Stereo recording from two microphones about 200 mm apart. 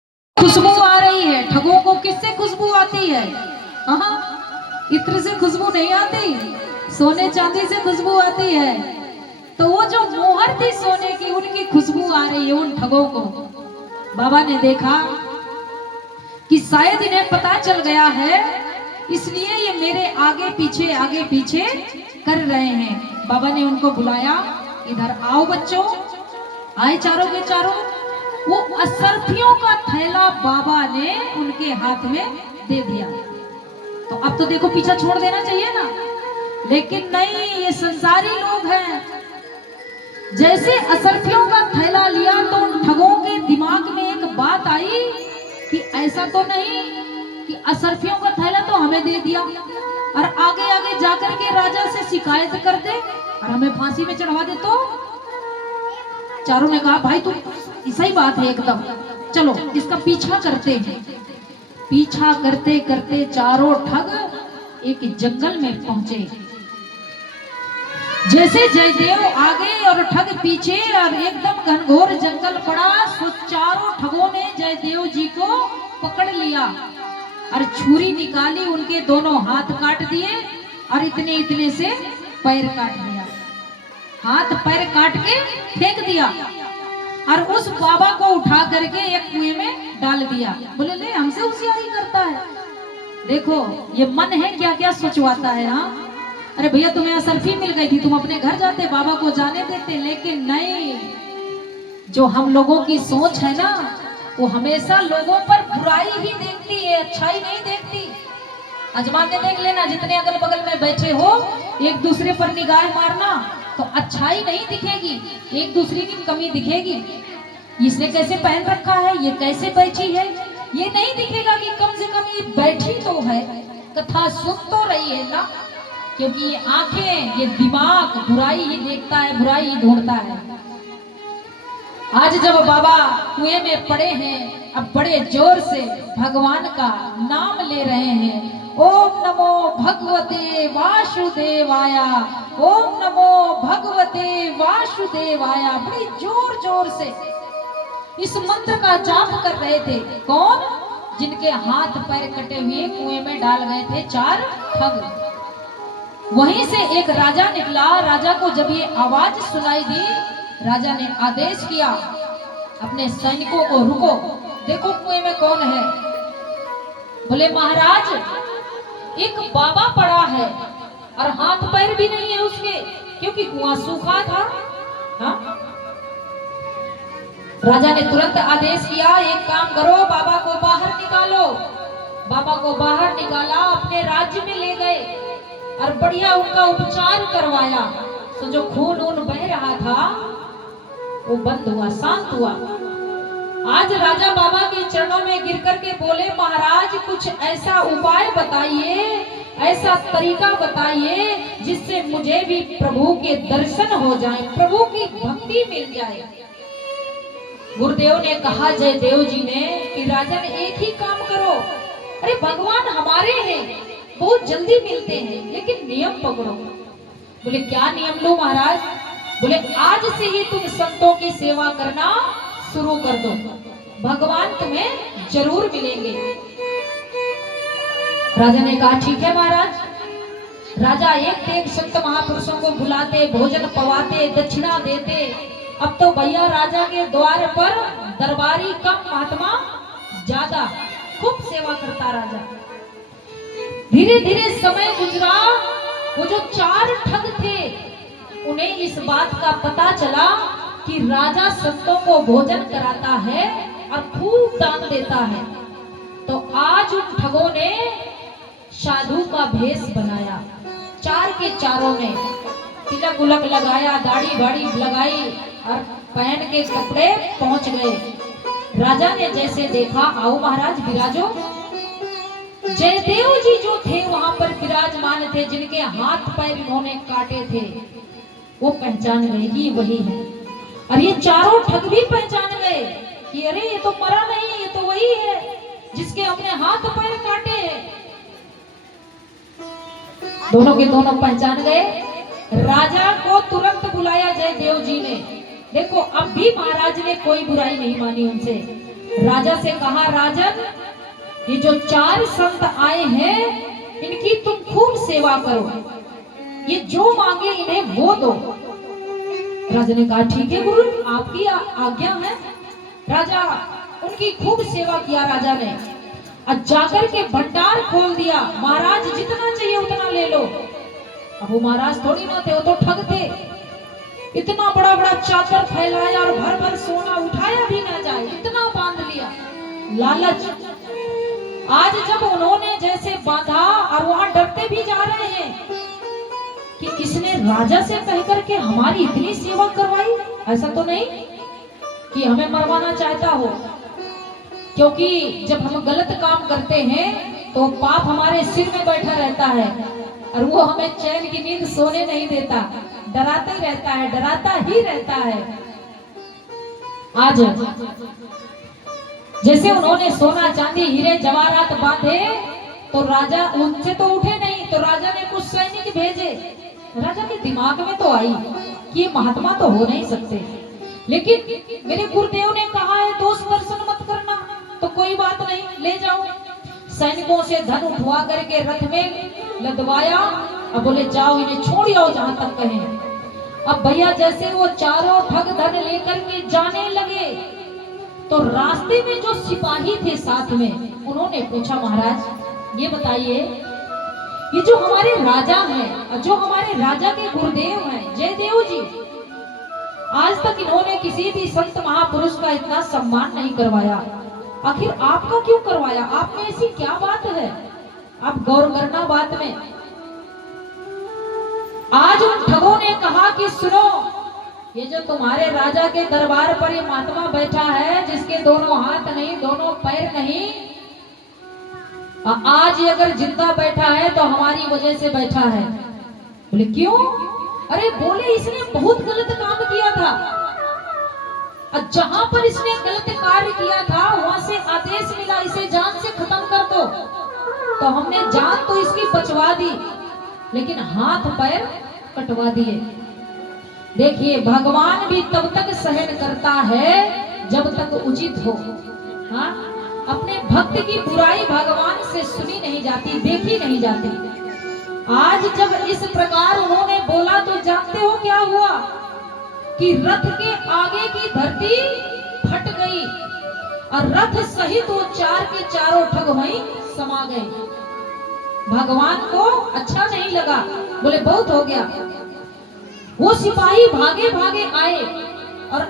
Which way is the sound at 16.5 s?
20° left (ahead or behind).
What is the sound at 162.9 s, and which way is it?
A woman's voice, 25° left (ahead or behind).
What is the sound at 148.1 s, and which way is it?
A woman's voice, 25° left (ahead or behind).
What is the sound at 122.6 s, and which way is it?
Speech, 25° left (ahead or behind).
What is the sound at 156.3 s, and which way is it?
A woman's voice, 25° left (ahead or behind).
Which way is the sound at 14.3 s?
20° left (ahead or behind).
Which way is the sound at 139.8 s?
25° left (ahead or behind).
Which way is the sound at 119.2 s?
20° left (ahead or behind).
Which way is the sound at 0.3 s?
20° left (ahead or behind).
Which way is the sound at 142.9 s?
25° left (ahead or behind).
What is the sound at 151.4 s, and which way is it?
A woman's voice, 25° left (ahead or behind).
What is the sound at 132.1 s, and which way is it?
Speech, 25° left (ahead or behind).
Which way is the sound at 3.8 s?
20° left (ahead or behind).